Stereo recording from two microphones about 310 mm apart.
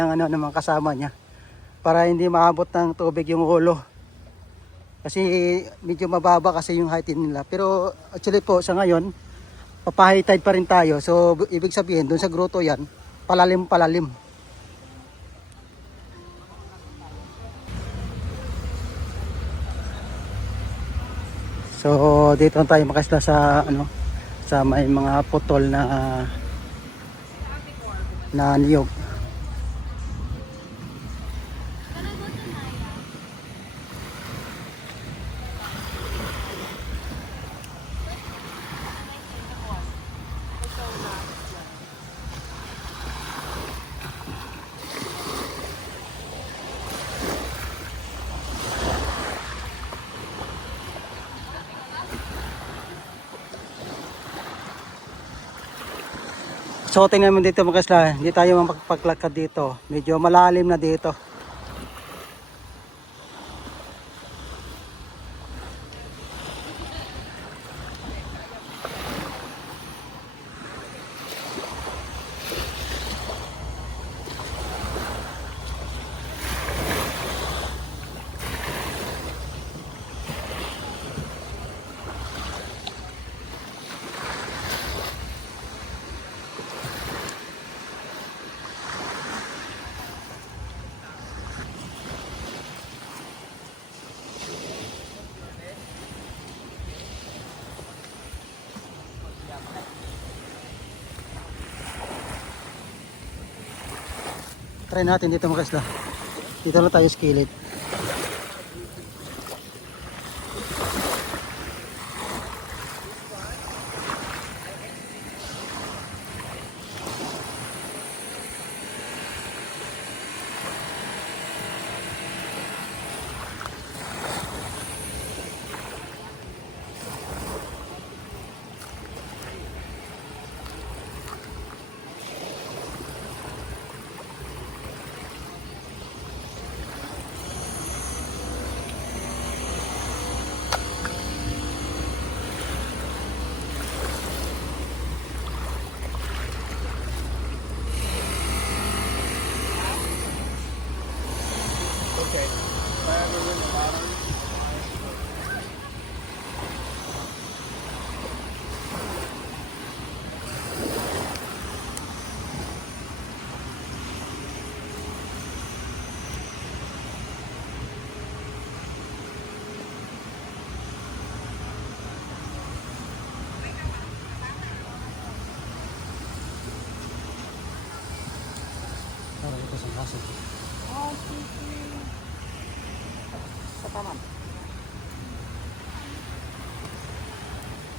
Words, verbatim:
ang ano ng mga kasama niya para hindi maabot ng tubig yung ulo. Kasi medyo mababa kasi yung height nila. Pero actually po sa ngayon, pa-high tide pa rin tayo. So ibig sabihin doon sa grotto yan, palalim palalim. So dito tayo makasla sa ano sa may mga putol na na niyog. So tingnan mo dito mga kasla, hindi tayo magpaglakad dito. Medyo malalim na dito. Try natin dito mga kasla. Dito na tayo skillet. Sa taman.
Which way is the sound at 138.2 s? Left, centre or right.
Left.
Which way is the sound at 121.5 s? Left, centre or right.
Left.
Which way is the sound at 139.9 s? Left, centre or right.
Left.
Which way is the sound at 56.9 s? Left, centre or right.
Centre.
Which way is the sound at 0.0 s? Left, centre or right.
Centre.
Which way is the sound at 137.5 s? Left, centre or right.
Left.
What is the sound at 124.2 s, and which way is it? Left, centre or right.
Boat, centre.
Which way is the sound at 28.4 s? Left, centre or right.
Centre.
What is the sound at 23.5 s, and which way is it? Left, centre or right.
Speech, centre.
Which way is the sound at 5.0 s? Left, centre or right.
Centre.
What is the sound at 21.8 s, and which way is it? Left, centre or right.
Speech, centre.